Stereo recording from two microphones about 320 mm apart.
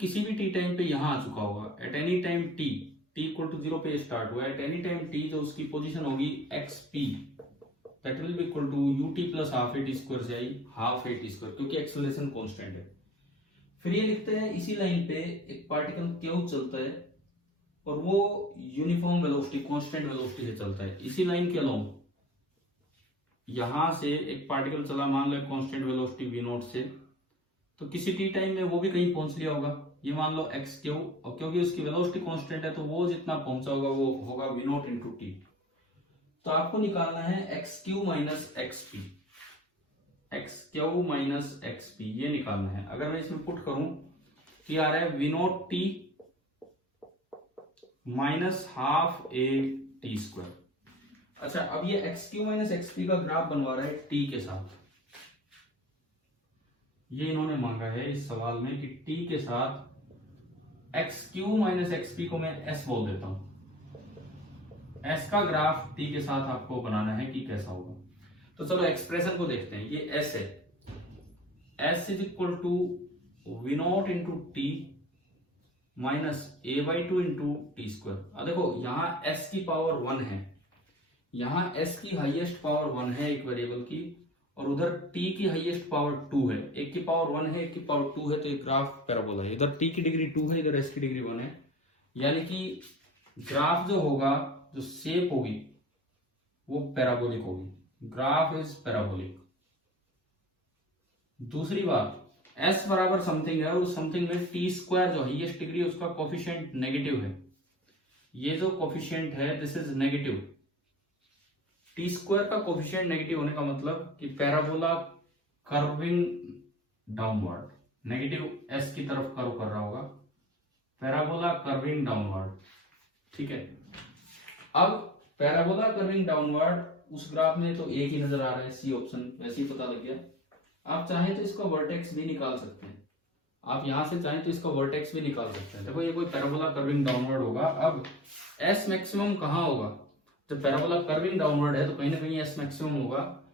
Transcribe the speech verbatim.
किसी भी T time पे यहाँ आ चुका होगा, at any time T, T equal to zero पे स्टार्ट हुआ, एट एनी टाइम टी जो उसकी पोजीशन होगी x P, that will be equal to U T plus half A T square से आई हाफ ए टी स्क्वायर, क्योंकि acceleration constant है। फिर ये लिखते हैं इसी लाइन पे एक पार्टिकल क्यों चलता है और वो यूनिफॉर्म वेलोसिटी कांस्टेंट वेलोसिटी से चलता है। इसी लाइन के अलोंग यहां से एक पार्टिकल चला, मान लो कांस्टेंट वेलोसिटी वी नॉट से, तो किसी टी टाइम में वो भी कहीं पहुंच लिया होगा, ये मान लो एक्स क्यू, और क्योंकि उसकी वेलोसिटी कांस्टेंट है तो वो जितना पहुंचा होगा वो होगा वी नॉट इंटू टी। तो आपको निकालना है x Q minus x P, x Q minus x P ये निकालना है। अगर मैं इसमें पुट करूं कि आ रहा है we not T minus half A T square. अच्छा, अब ये x Q minus x P का ग्राफ बनवा रहा है टी के साथ। ये इन्होंने मांगा है इस सवाल में कि टी के साथ x Q minus x P को मैं एस बोल देता हूं, एस का ग्राफ टी के साथ आपको बनाना है कि कैसा होगा। तो चलो एक्सप्रेशन को देखते हैं। ये एस है, S is equal to we not into T minus A by two into T square. अब देखो यहां एस की पावर वन है, यहां एस की हाईएस्ट पावर वन है एक वेरिएबल की, और उधर टी की हाईएस्ट पावर टू है। एक की पावर वन है, एक की पावर टू है, तो एक ग्राफ पैराबोला है। इधर टी की डिग्री टू है, इधर एस की डिग्री वन है, यानी कि ग्राफ जो होगा, जो शेप होगी वो पैराबोलिक होगी। Graph is parabolic. दूसरी बात, s बराबर समथिंग है और उस समथिंग में टी स्क्वायर जो हाईएस्ट डिग्री है उसका कोफिशिएंट नेगेटिव है। ये जो कोफिशिएंट है this is negative. T square का कोफिशिएंट नेगेटिव होने का मतलब कि parabola curving downward, negative s की तरफ कर्व कर रहा होगा, पैराबोला कर्विंग डाउनवर्ड। ठीक है, अब पैराबोला कर्विंग डाउनवर्ड उस ग्राफ में तो एक ही नजर आ रहा है, सी ऑप्शन वैसे ही पता लग गया। आप चाहें तो इसका वर्टेक्स भी निकाल सकते हैं, आप यहां से चाहें तो इसका वर्टेक्स भी निकाल सकते हैं। देखो ये कोई पैराबोला कर्विंग डाउनवर्ड होगा। अब एस मैक्सिमम कहां होगा? जब पैराबोला कर्विंग डाउनवर्ड है तो कहीं ना कहीं एस मैक्सिमम होगा,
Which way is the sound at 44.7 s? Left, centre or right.
Centre.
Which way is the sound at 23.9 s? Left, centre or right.
Centre.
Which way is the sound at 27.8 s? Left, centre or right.
Centre.